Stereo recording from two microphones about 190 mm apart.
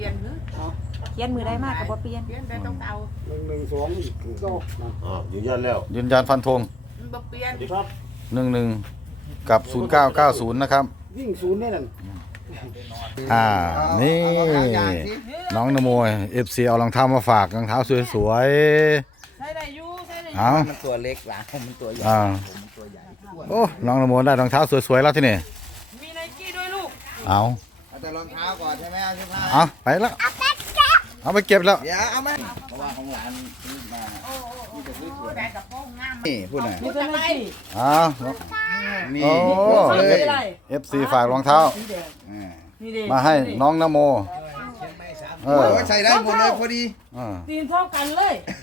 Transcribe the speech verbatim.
เปลี่ยนเนื้อเขียนมือได้มากกับบ่เปลี่ยนเปลี่ยนแต่ต้องเอาหนึ่งหนึ่งสองคือก็อ๋อยืนยันแล้วยืนยันฟันธงบ่เปลี่ยนครับหนึ่งหนึ่งกับศูนย์เก้าเก้าศูนย์นะครับวิ่งศูนย์นี่นั่นอ่านี่น้องนโมเอฟซีเอารองเท้ามาฝากรองเท้าสวยๆใช่ได้ยูใช่ได้ยูมันตัวเล็กหล่ะมันตัวใหญ่ผมตัวใหญ่โอ้น้องนโมได้รองเท้าสวยๆแล้วที่นี่มีไนกี้ด้วยลูกเอาเอาแต่รองเท้าก่อนใช่ไหมเอาชุดผ้าเอาไปแล้วเอาไปเก็บแล้วเดี๋ยวเอามาเพราะว่าของหลานซื้อมาที่จะซื้อสวยนี่พูดหน่อยอ้าวนี่เอฟซีฝากรองเท้ามาให้น้องนโมเออใส่ได้หมดเลยพอดีตีนเท่ากันเลย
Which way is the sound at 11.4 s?
30° right (ahead or behind).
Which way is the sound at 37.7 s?
Centre (ahead or behind).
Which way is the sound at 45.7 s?
60° left (ahead or behind).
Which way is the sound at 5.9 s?
Centre (ahead or behind).